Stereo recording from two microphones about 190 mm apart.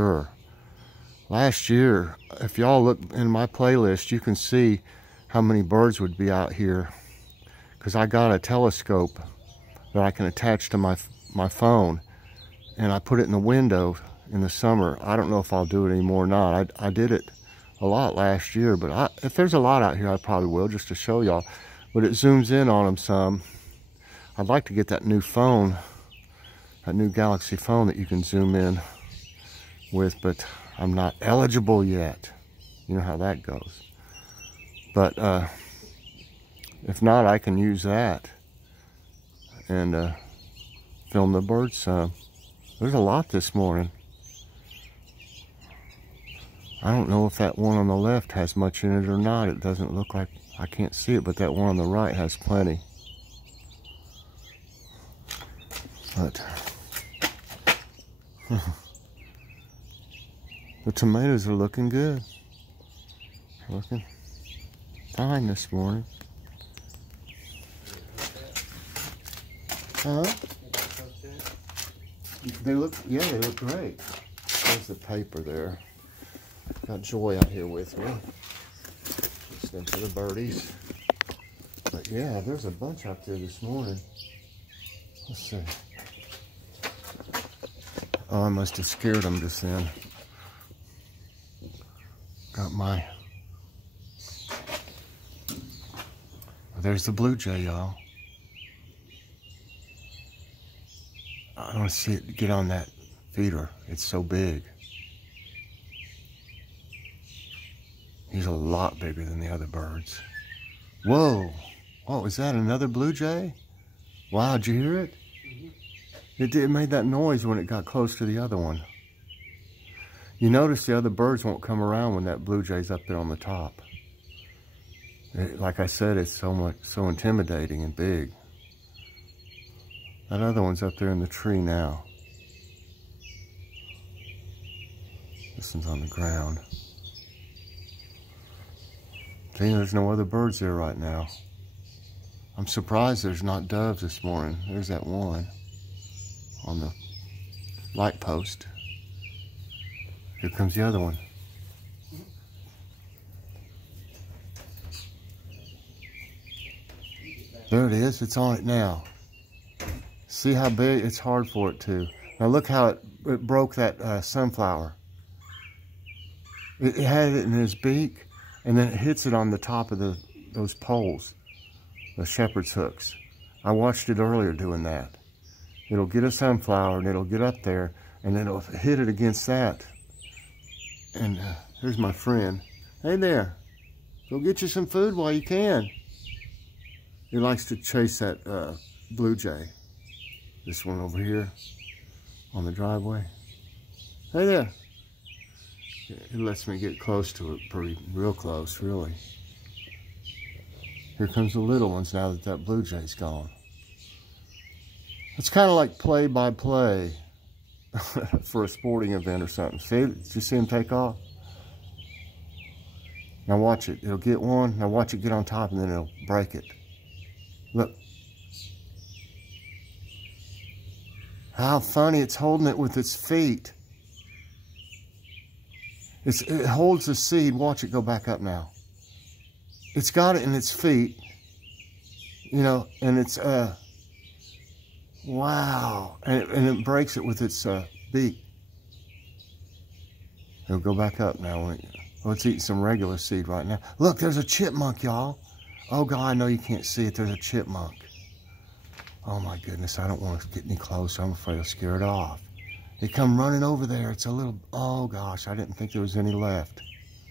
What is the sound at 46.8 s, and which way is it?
Speech, 10° right (ahead or behind).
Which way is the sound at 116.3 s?
15° right (ahead or behind).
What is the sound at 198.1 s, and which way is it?
Speech, 15° left (ahead or behind).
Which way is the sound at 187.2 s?
15° left (ahead or behind).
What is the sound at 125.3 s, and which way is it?
Speech, 10° right (ahead or behind).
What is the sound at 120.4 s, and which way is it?
Speech, 10° right (ahead or behind).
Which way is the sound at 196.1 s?
5° left (ahead or behind).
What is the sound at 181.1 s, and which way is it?
Speech, 5° left (ahead or behind).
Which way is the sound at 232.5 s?
20° right (ahead or behind).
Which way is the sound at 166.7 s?
15° right (ahead or behind).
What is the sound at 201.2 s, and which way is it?
Speech, 25° right (ahead or behind).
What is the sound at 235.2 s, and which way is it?
Speech, 20° right (ahead or behind).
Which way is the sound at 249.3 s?
15° right (ahead or behind).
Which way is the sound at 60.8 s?
15° right (ahead or behind).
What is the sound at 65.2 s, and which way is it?
Speech, 10° right (ahead or behind).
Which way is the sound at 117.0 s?
10° right (ahead or behind).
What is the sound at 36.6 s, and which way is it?
Speech, 10° right (ahead or behind).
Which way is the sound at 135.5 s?
15° right (ahead or behind).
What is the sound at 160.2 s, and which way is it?
Speech, 20° right (ahead or behind).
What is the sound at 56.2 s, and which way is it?
Speech, 20° right (ahead or behind).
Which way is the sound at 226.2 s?
15° right (ahead or behind).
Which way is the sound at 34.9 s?
10° right (ahead or behind).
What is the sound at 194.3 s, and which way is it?
Speech, 15° left (ahead or behind).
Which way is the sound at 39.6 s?
5° right (ahead or behind).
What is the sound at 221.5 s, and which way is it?
Speech, 15° right (ahead or behind).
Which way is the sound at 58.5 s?
20° right (ahead or behind).